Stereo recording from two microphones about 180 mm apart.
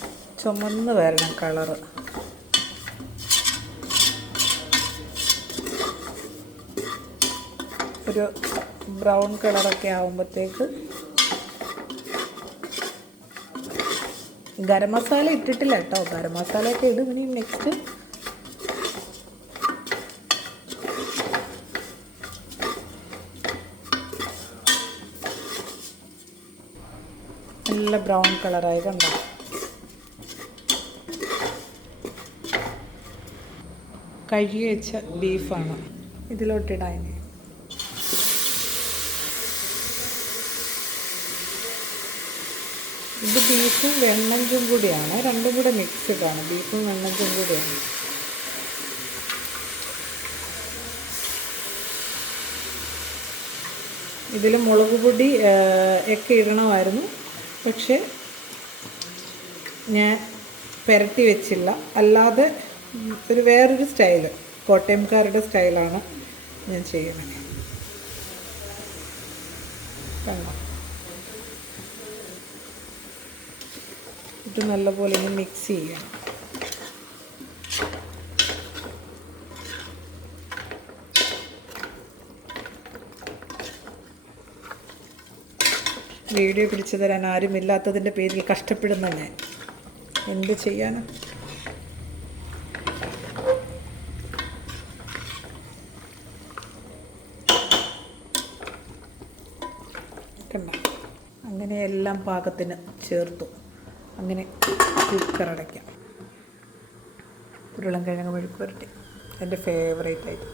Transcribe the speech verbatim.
ചുമന്ന് വരണം കളറ്. ഒരു ബ്രൗൺ കളറൊക്കെ ആകുമ്പോഴത്തേക്ക് ഗരം മസാല ഇട്ടിട്ടില്ല കേട്ടോ. ഗരം മസാലയൊക്കെ ഇടും ഇനി നെക്സ്റ്റ്. നല്ല ബ്രൗൺ കളറായി കണ്ടോ. കഴുകി വെച്ച ബീഫാണ് ഇതിലോട്ടിടാൻ. ഇത് ബീഫും വെണ്ണഞ്ചും കൂടിയാണ്, രണ്ടും കൂടെ മിക്സ്ഡാണ്. ബീഫും വെണ്ണഞ്ചും കൂടിയാണ്. ഇതിൽ മുളക് പൊടി ഒക്കെ ഇടണമായിരുന്നു, പക്ഷേ ഞാൻ പുരട്ടി വെച്ചില്ല. അല്ലാതെ ഒരു വേറൊരു സ്റ്റൈല്, കോട്ടയംകാരുടെ സ്റ്റൈലാണ് ഞാൻ ചെയ്യുന്നത്. കണ്ടോ, ഇത് നല്ലപോലെ ഇനി മിക്സ് ചെയ്യണം. വീഡിയോ പിടിച്ചു തരാൻ ആരുമില്ലാത്തതിൻ്റെ പേരിൽ കഷ്ടപ്പെടുന്ന ഞാൻ എന്ത് ചെയ്യാനാ. കണ്ട, അങ്ങനെ എല്ലാം പാകത്തിന് ചേർത്തു. അങ്ങനെ കുക്കറടയ്ക്കാം. ഉരുളൻകിഴങ്ങ് മെഴുക്ക് പുരട്ടി എൻ്റെ ഫേവറേറ്റ് ആയിട്ട്.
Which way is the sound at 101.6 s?
15° right (ahead or behind).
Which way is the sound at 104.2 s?
10° right (ahead or behind).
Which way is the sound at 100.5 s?
35° right (ahead or behind).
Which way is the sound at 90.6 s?
35° right (ahead or behind).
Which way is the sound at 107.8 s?
5° right (ahead or behind).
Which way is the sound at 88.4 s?
45° right (ahead or behind).